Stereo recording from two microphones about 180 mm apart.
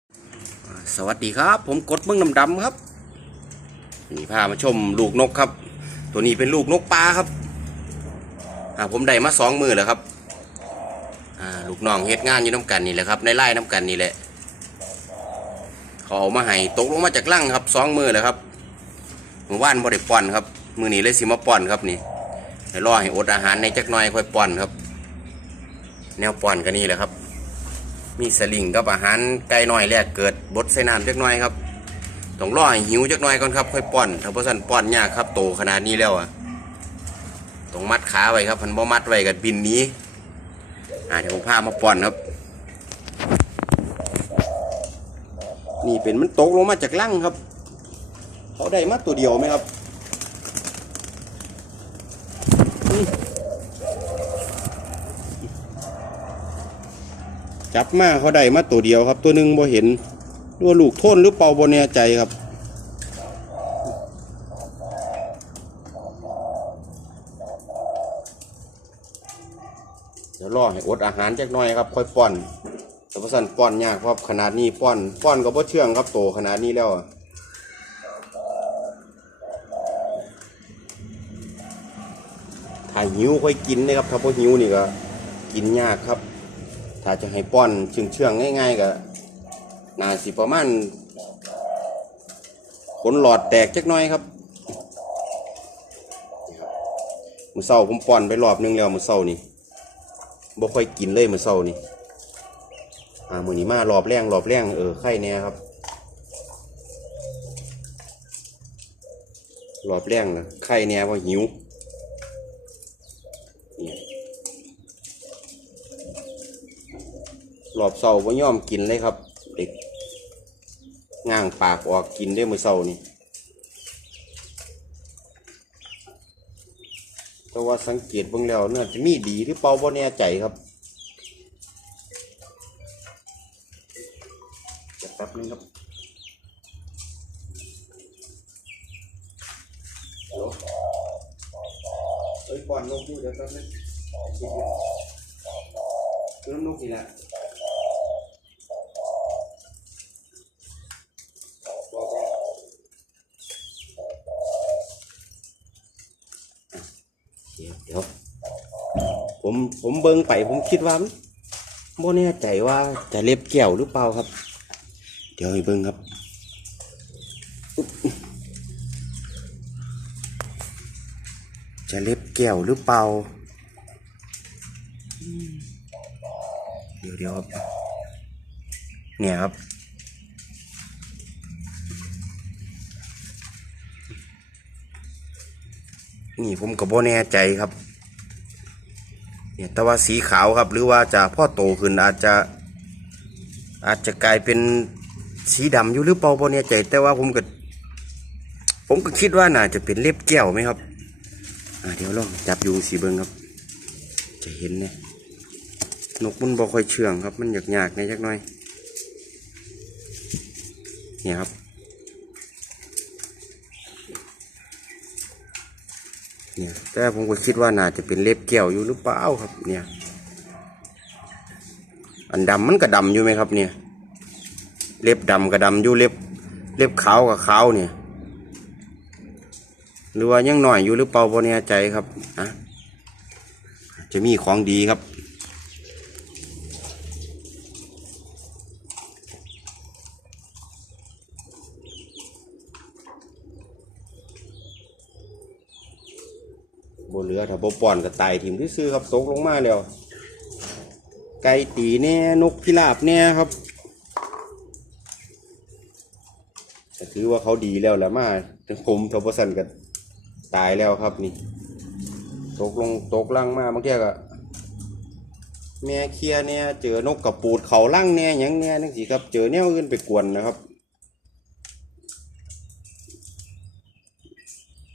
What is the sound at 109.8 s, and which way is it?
A man's voice, 40° left (ahead or behind).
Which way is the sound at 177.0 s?
15° left (ahead or behind).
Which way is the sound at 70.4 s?
35° left (ahead or behind).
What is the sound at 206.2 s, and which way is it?
Speech, 20° left (ahead or behind).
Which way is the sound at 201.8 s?
20° left (ahead or behind).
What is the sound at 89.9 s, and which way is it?
Speech, 35° left (ahead or behind).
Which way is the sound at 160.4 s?
40° left (ahead or behind).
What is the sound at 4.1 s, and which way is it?
A man's voice, 5° left (ahead or behind).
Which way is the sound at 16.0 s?
5° left (ahead or behind).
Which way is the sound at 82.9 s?
35° left (ahead or behind).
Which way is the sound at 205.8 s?
20° left (ahead or behind).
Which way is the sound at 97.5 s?
35° left (ahead or behind).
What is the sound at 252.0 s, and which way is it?
Speech, 40° left (ahead or behind).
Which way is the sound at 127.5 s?
30° left (ahead or behind).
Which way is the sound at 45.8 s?
10° left (ahead or behind).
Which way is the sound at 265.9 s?
35° left (ahead or behind).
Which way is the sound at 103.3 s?
30° left (ahead or behind).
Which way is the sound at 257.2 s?
35° left (ahead or behind).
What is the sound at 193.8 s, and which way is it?
Speech, 10° left (ahead or behind).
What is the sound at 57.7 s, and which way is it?
Speech, 45° left (ahead or behind).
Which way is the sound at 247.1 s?
35° left (ahead or behind).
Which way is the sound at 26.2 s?
10° left (ahead or behind).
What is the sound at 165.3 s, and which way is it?
Speech, 50° left (ahead or behind).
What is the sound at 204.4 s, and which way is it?
Speech, 30° left (ahead or behind).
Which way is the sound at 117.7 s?
40° left (ahead or behind).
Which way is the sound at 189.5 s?
15° left (ahead or behind).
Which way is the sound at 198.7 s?
15° left (ahead or behind).